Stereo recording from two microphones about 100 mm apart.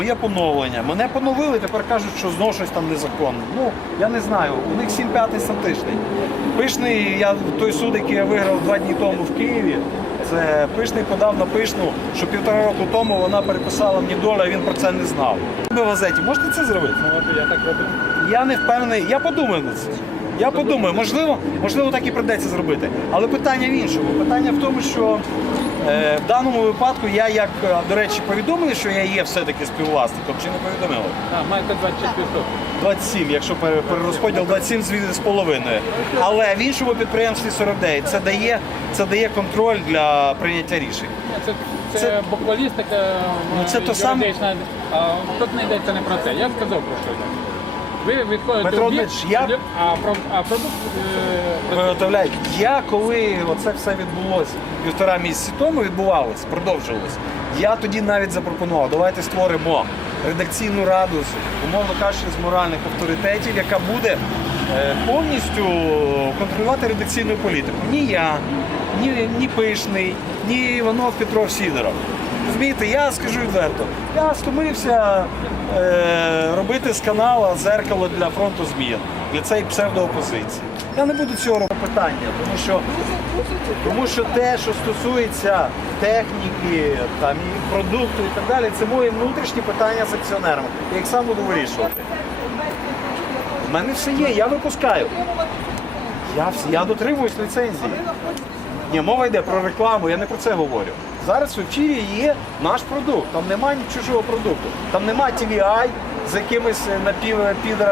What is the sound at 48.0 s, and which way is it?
Speech, 55° right (ahead or behind).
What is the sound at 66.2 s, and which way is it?
Speech, 5° right (ahead or behind).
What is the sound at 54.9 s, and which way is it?
Speech, centre (ahead or behind).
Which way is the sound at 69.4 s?
5° right (ahead or behind).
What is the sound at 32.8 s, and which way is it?
Speech, 5° right (ahead or behind).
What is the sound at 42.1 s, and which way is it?
Speech, 55° right (ahead or behind).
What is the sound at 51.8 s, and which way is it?
Speech, centre (ahead or behind).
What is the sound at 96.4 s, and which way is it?
Speech, 10° right (ahead or behind).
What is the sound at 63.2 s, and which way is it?
Speech, 5° right (ahead or behind).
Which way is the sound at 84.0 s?
Centre (ahead or behind).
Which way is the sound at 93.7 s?
5° right (ahead or behind).